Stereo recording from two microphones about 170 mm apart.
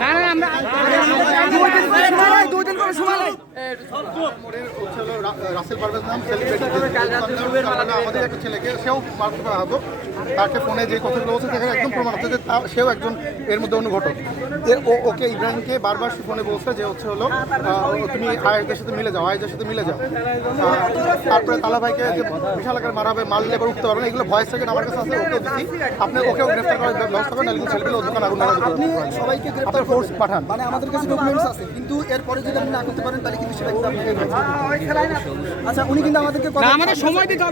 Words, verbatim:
রাসেল পারভেজ নাম আমাদের একটা ছেলেকে সেও আহত, তাকে ফোনে যে কথাগুলো বলছে সেখানে একদম প্রমাণ হচ্ছে যে সেও একজন এর মধ্যে অনুঘটক। যে ও ওকে ইব্রাহিমকে বারবার সে ফোনে বলছে যে হচ্ছে হলো তুমি আয়েশদের সাথে মিলে যাও, আয়েশদের সাথে মিলে যাও। তারপরে তালা ভাইকে যে বিশাল আকার মারা হবে, মারলে এবার উঠতে পারবে না, এগুলো ভয়েস থেকে আমার কাছে আছে, ওকেও দিচ্ছি। আপনি ওকেও গ্রেফতার করার ব্যবস্থা করেন, কিন্তু ছেলেগুলো দোকান আগুন লাগাতে আপনি সবাইকে গ্রেফতার ফোর্স পাঠান, মানে আমাদের কাছে ডকুমেন্টস আছে, কিন্তু এরপরে যদি আপনি না করতে পারেন তাহলে কিন্তু সেটা কিন্তু আপনাকে। আচ্ছা উনি কিন্তু আমাদেরকে আমাদের সময় দিতে হবে।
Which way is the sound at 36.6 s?
40° left (ahead or behind).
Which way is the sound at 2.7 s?
Centre (ahead or behind).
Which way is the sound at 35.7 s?
15° left (ahead or behind).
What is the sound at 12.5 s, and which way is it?
Speech, 25° left (ahead or behind).